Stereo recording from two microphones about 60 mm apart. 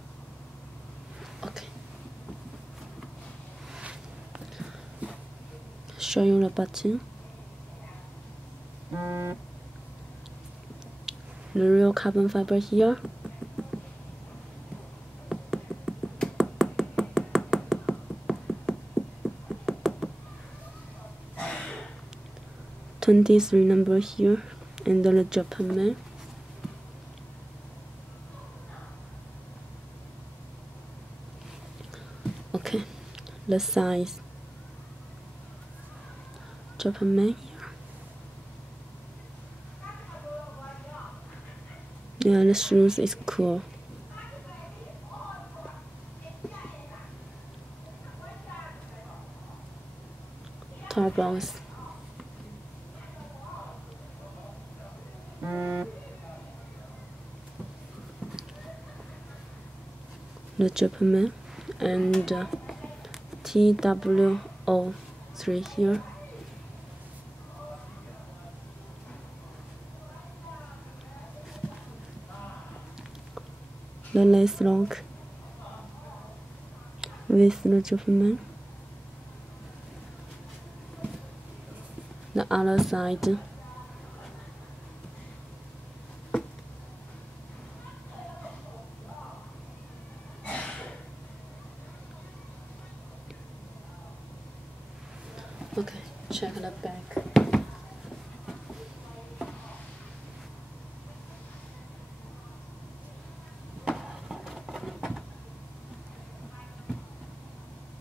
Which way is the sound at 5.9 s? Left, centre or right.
Centre.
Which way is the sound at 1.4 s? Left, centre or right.
Centre.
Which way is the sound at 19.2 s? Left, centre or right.
Centre.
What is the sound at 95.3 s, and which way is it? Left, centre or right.
A woman's voice, centre.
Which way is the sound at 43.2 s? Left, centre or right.
Centre.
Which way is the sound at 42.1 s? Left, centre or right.
Centre.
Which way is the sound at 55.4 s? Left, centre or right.
Right.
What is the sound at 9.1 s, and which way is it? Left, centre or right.
Vehicle, right.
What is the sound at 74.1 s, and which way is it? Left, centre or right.
Speech, centre.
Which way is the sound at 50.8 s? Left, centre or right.
Centre.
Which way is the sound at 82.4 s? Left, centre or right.
Centre.